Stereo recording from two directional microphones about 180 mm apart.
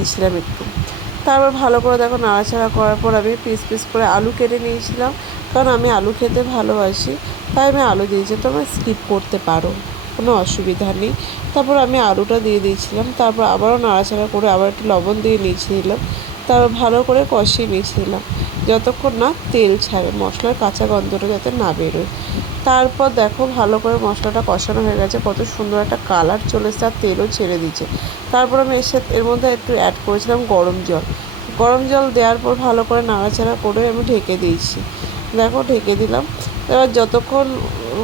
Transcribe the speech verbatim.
দিয়েছিলাম একটু। তারপর ভালো করে দেখো নাড়াচাড়া করার পর আমি পিস পিস করে আলু কেটে নিয়েছিলাম, কারণ আমি আলু খেতে ভালোবাসি, তাই আমি আলু দিয়েছি। তোমরা স্কিপ করতে পারো, কোনো অসুবিধা নেই। তারপর আমি আলুটা দিয়ে দিয়েছিলাম, তারপর আবারও নাড়াচাড়া করে আবার একটু লবণ দিয়ে নিয়েছিলাম, তারপর ভালো করে কষিয়ে নিয়েছিলাম যতক্ষণ না তেল ছাড়ে, মশলার কাঁচা গন্ধটা যাতে না বেরোয়। তারপর দেখো ভালো করে মশলাটা কষানো হয়ে গেছে, কত সুন্দর একটা কালার চলে এসেছে আর তেলও ছেড়ে দিচ্ছে। তারপর আমি এসে এর মধ্যে একটু অ্যাড করেছিলাম গরম জল। গরম জল দেওয়ার পর ভালো করে নাড়াচাড়া করে আমি ঢেকে দিয়েছি। দেখো ঢেকে দিলাম। এবার যতক্ষণ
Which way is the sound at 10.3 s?
35° right (ahead or behind).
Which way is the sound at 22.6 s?
30° right (ahead or behind).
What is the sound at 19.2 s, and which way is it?
Speech, 35° right (ahead or behind).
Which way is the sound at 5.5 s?
30° right (ahead or behind).